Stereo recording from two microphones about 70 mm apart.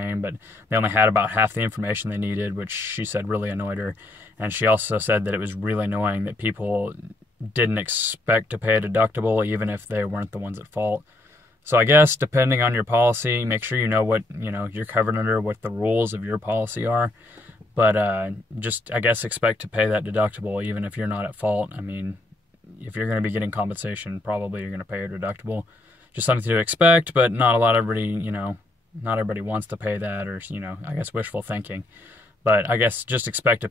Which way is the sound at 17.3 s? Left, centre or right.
Right.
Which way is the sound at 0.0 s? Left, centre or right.
Right.